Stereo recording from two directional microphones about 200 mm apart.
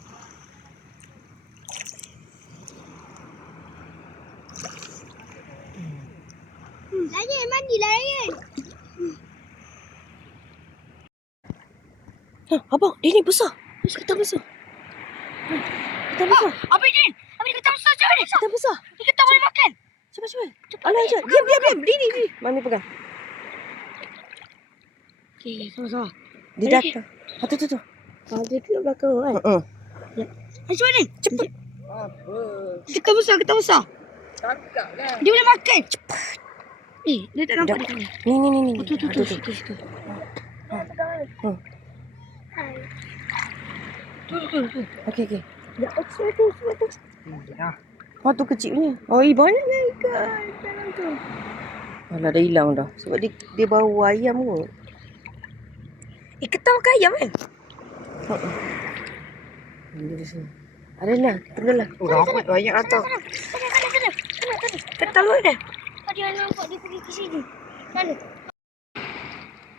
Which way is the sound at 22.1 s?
25° right (ahead or behind).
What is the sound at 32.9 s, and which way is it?
Speech, 30° right (ahead or behind).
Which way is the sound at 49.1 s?
60° right (ahead or behind).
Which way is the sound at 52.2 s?
20° right (ahead or behind).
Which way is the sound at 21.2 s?
40° right (ahead or behind).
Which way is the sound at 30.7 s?
25° right (ahead or behind).